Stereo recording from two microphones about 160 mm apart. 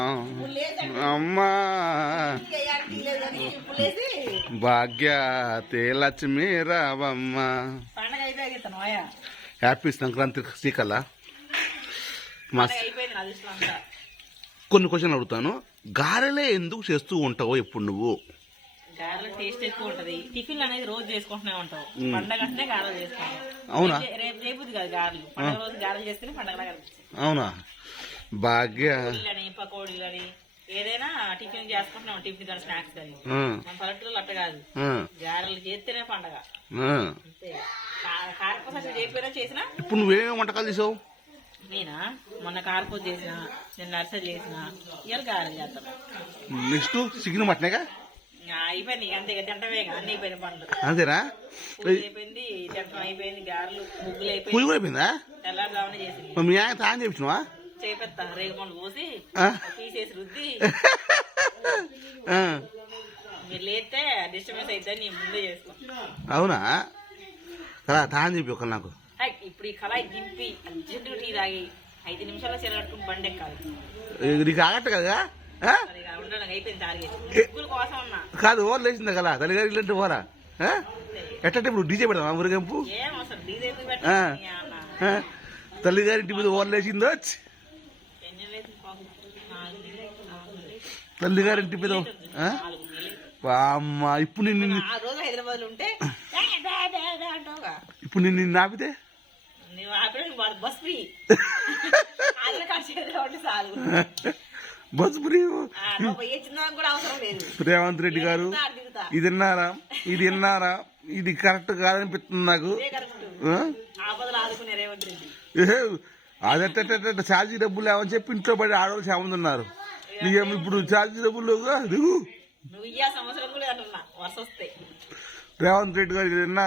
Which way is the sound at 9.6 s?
Centre (ahead or behind).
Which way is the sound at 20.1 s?
Centre (ahead or behind).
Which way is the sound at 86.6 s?
15° right (ahead or behind).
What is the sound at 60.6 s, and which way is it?
Snicker, 10° right (ahead or behind).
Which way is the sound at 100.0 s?
5° right (ahead or behind).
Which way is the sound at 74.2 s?
10° right (ahead or behind).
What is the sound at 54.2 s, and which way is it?
Speech, centre (ahead or behind).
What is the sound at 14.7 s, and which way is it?
Speech, 10° left (ahead or behind).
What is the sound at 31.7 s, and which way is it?
A woman's voice, centre (ahead or behind).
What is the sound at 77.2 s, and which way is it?
A man's voice, 10° right (ahead or behind).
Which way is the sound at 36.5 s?
10° right (ahead or behind).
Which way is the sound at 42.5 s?
Centre (ahead or behind).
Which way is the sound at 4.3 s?
Centre (ahead or behind).